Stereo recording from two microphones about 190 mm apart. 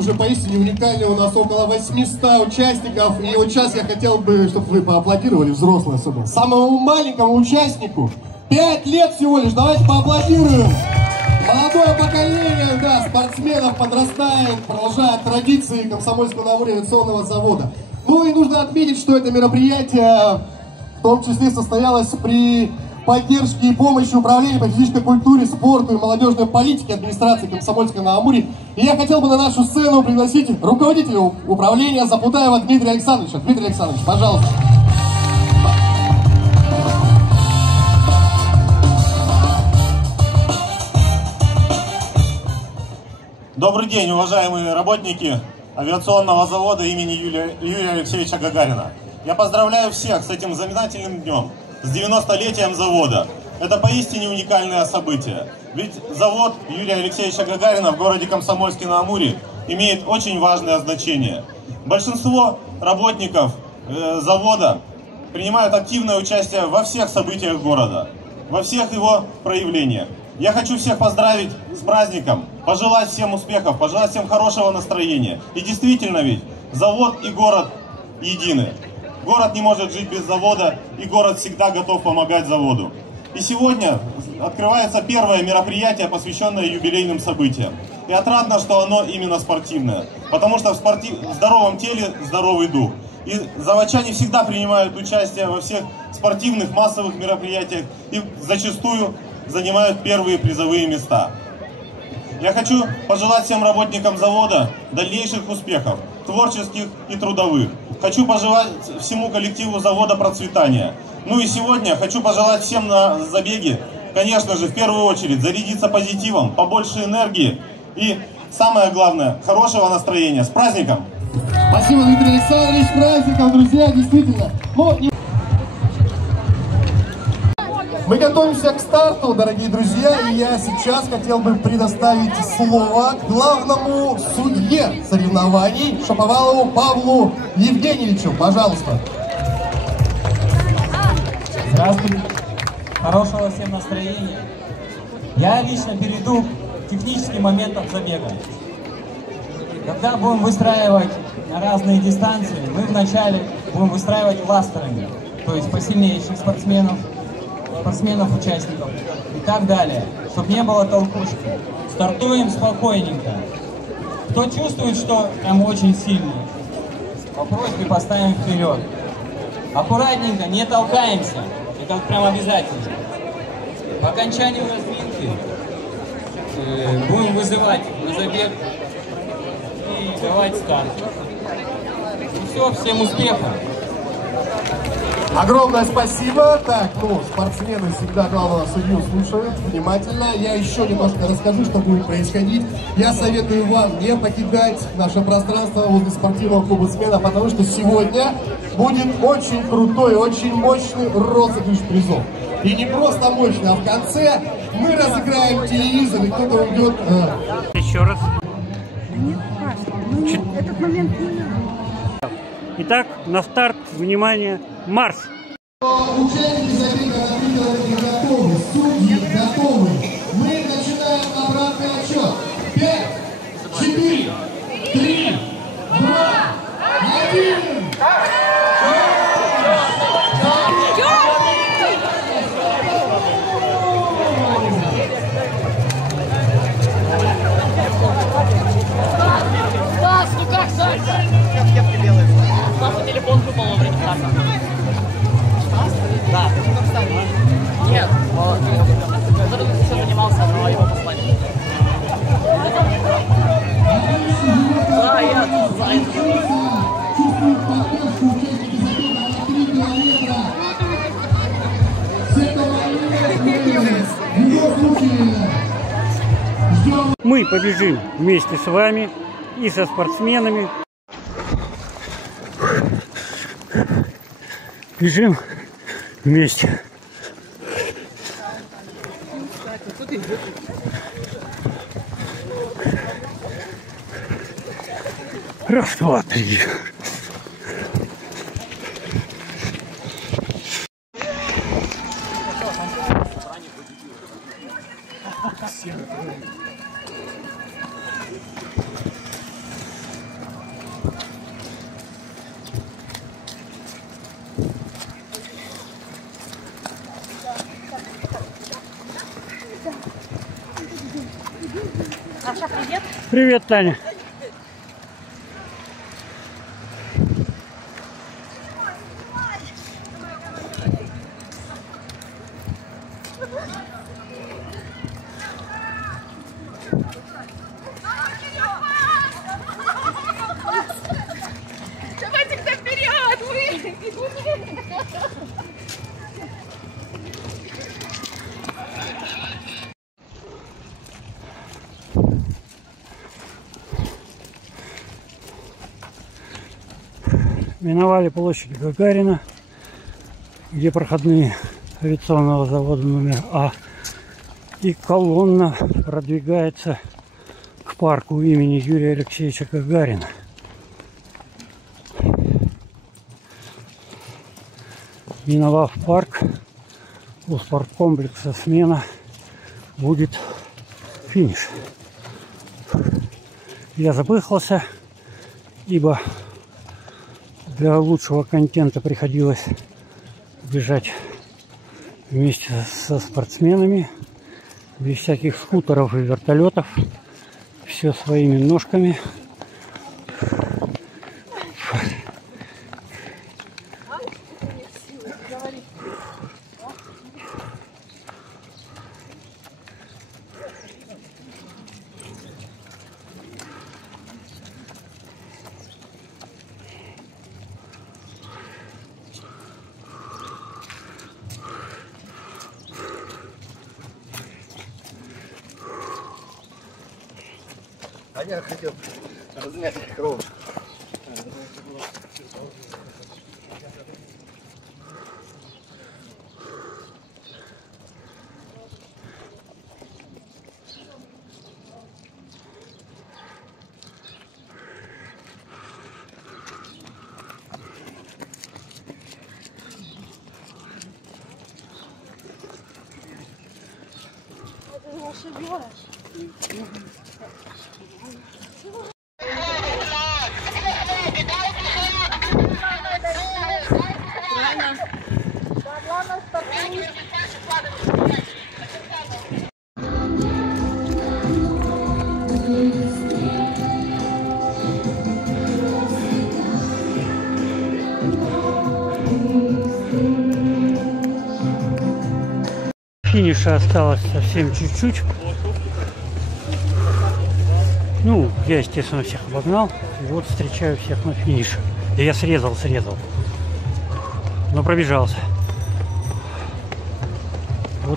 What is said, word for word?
Уже поистине уникальный, у нас около восьмисот участников, и вот сейчас я хотел бы, чтобы вы поаплодировали, взрослые особо, самому маленькому участнику, пять лет всего лишь, давайте поаплодируем. Молодое поколение, да, спортсменов подрастает, продолжает традиции Комсомольского на Амуре авиационного завода. Ну и нужно отметить, что это мероприятие в том числе состоялось при поддержке и помощи Управления по физической культуре, спорту и молодежной политике администрации Комсомольска на Амуре. И я хотел бы на нашу сцену пригласить руководителя управления Запутаева Дмитрия Александровича. Дмитрий Александрович, пожалуйста. Добрый день, уважаемые работники авиационного завода имени Юрия, Юрия Алексеевича Гагарина. Я поздравляю всех с этим знаменательным днем, с девяностолетием завода. Это поистине уникальное событие. Ведь завод Юрия Алексеевича Гагарина в городе Комсомольске на Амуре имеет очень важное значение. Большинство работников э, завода принимают активное участие во всех событиях города, во всех его проявлениях. Я хочу всех поздравить с праздником, пожелать всем успехов, пожелать всем хорошего настроения. И действительно ведь завод и город едины. Город не может жить без завода, и город всегда готов помогать заводу. И сегодня открывается первое мероприятие, посвященное юбилейным событиям. И отрадно, что оно именно спортивное, потому что в, спорти... в здоровом теле здоровый дух. И заводчане всегда принимают участие во всех спортивных массовых мероприятиях и зачастую занимают первые призовые места. Я хочу пожелать всем работникам завода дальнейших успехов, творческих и трудовых. Хочу пожелать всему коллективу завода процветания. Ну и сегодня хочу пожелать всем на забеге, конечно же, в первую очередь, зарядиться позитивом, побольше энергии и, самое главное, хорошего настроения. С праздником! Спасибо, Дмитрий Александрович, с праздником, друзья, действительно. Ну, и... Мы готовимся к старту, дорогие друзья, и я сейчас хотел бы предоставить слово главному судье соревнований Шаповалову Павлу Евгеньевичу. Пожалуйста. Здравствуйте. Хорошего всем настроения. Я лично перейду к техническим моментам забега. Когда будем выстраивать на разные дистанции, мы вначале будем выстраивать кластерами, то есть посильнейших спортсменов, спортсменов-участников и так далее, чтобы не было толкушки. Стартуем спокойненько. Кто чувствует, что прям очень сильный, по просьбе поставим вперед. Аккуратненько, не толкаемся. Это прям обязательно. По окончанию разминки э, будем вызывать на забег и давать старт. Ну все, всем успехов! Огромное спасибо. Так, ну, спортсмены всегда главного судью слушают внимательно. Я еще немножко расскажу, что будет происходить. Я советую вам не покидать наше пространство возле спортивного клуба «Смена», потому что сегодня будет очень крутой, очень мощный розыгрыш призов. И не просто мощный, а в конце мы разыграем телевизор, и кто-то уйдет... Э... Еще раз. Нет, ну, этот момент не надо. Итак, на старт, внимание, марш! Участники забега на три километра готовы, судьи готовы. Мы начинаем обратный отсчет. Пять, четыре, три, два, один. Стас, ну как, Саш? Кепки белые. Стас, телефон выпал во время старта. Стас? Да. Нет, который все занимался, но его послали. Да, я за это. Мы побежим вместе с вами и со спортсменами. Бежим вместе. Раз, два, три. Саша, привет. Привет, Таня. Давайте кто вперед, вы! Миновали площадь Гагарина, где проходные авиационного завода номер А, и колонна продвигается к парку имени Юрия Алексеевича Гагарина. Миновав парк, у спорткомплекса «Смена» будет финиш. Я запыхался, ибо для лучшего контента приходилось бежать вместе со спортсменами, без всяких скутеров и вертолетов, все своими ножками. А я хотел размять кровь. Финиша осталось совсем чуть-чуть. Ну, я, естественно, всех обогнал. И вот встречаю всех на финише. Да я срезал, срезал. Но пробежался.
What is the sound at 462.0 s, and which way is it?
Music, 55° right (ahead or behind).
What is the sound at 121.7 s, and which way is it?
Speech, 55° right (ahead or behind).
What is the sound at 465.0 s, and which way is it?
Music, 50° right (ahead or behind).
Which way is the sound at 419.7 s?
5° left (ahead or behind).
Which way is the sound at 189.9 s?
25° left (ahead or behind).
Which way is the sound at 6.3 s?
35° right (ahead or behind).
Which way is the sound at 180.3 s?
45° left (ahead or behind).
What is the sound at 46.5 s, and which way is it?
A man's voice, 30° right (ahead or behind).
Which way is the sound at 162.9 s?
35° left (ahead or behind).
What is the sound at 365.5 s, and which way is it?
Speech, 5° right (ahead or behind).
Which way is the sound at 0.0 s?
60° right (ahead or behind).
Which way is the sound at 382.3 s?
10° right (ahead or behind).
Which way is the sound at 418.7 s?
35° left (ahead or behind).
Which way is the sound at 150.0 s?
15° left (ahead or behind).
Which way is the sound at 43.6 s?
30° right (ahead or behind).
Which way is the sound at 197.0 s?
35° left (ahead or behind).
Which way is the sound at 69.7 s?
40° right (ahead or behind).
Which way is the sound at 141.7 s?
60° right (ahead or behind).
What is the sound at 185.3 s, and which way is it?
A man's voice, 5° right (ahead or behind).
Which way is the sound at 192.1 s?
60° left (ahead or behind).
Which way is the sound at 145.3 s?
15° left (ahead or behind).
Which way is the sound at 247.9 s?
10° left (ahead or behind).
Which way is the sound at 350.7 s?
10° right (ahead or behind).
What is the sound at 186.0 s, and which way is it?
Music, 15° right (ahead or behind).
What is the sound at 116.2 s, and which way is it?
A man's voice, 35° right (ahead or behind).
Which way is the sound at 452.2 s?
10° left (ahead or behind).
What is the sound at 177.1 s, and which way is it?
A man's voice, 65° left (ahead or behind).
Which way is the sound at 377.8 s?
15° right (ahead or behind).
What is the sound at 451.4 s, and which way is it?
Vehicle, 30° left (ahead or behind).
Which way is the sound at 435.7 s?
Centre (ahead or behind).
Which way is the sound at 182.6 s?
30° left (ahead or behind).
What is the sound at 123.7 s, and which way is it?
A man's voice, 30° right (ahead or behind).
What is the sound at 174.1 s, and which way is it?
A man's voice, 60° left (ahead or behind).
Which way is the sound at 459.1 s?
45° left (ahead or behind).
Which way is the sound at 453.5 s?
20° left (ahead or behind).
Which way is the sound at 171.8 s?
40° left (ahead or behind).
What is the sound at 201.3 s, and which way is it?
Speech, 30° right (ahead or behind).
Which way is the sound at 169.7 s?
15° left (ahead or behind).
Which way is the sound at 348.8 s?
10° right (ahead or behind).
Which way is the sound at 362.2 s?
10° right (ahead or behind).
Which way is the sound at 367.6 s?
15° right (ahead or behind).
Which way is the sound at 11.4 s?
55° right (ahead or behind).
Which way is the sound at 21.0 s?
25° right (ahead or behind).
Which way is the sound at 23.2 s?
20° right (ahead or behind).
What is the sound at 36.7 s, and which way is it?
Music, 25° right (ahead or behind).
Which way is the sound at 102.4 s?
40° right (ahead or behind).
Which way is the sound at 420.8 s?
45° left (ahead or behind).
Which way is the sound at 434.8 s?
10° right (ahead or behind).